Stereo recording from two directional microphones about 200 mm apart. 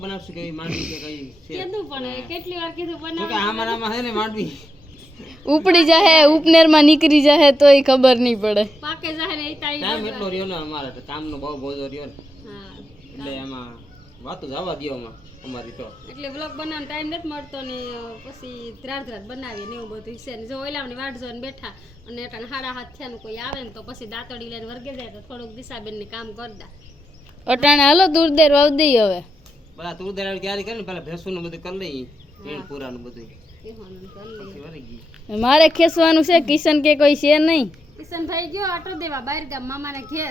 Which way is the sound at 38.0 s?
15° right (ahead or behind).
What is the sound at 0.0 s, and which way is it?
A woman's voice, 5° left (ahead or behind).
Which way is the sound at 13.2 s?
20° left (ahead or behind).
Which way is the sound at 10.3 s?
25° left (ahead or behind).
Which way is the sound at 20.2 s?
Centre (ahead or behind).